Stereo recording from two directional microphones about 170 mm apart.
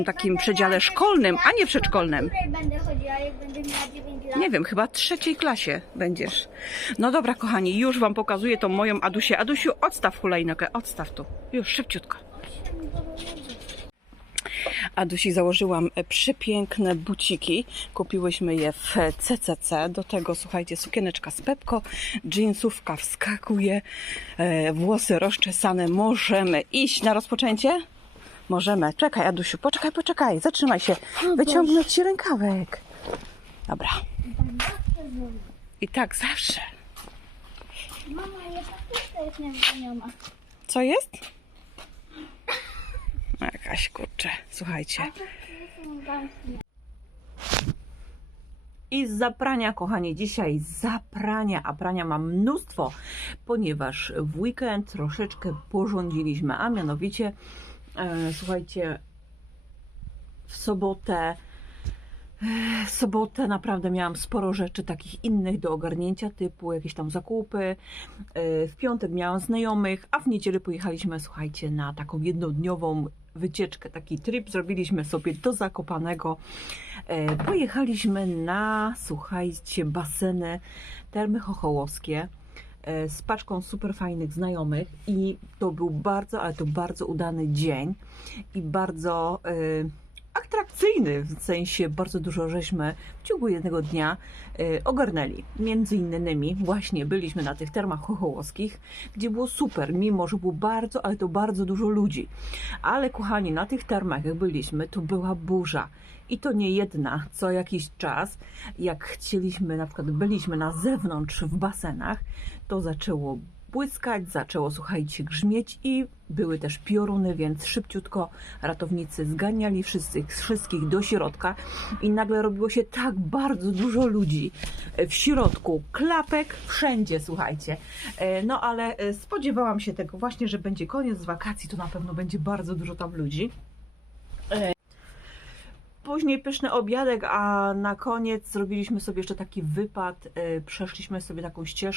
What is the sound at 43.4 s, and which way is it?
Speech, centre (ahead or behind).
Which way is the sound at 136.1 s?
10° right (ahead or behind).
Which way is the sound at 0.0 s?
5° right (ahead or behind).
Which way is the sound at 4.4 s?
5° right (ahead or behind).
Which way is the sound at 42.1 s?
40° right (ahead or behind).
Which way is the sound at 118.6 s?
15° right (ahead or behind).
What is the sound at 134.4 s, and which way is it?
Speech, 10° right (ahead or behind).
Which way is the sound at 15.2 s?
Centre (ahead or behind).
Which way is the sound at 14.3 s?
5° right (ahead or behind).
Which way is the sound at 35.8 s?
5° right (ahead or behind).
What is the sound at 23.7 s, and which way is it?
A woman's voice, centre (ahead or behind).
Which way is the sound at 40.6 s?
Centre (ahead or behind).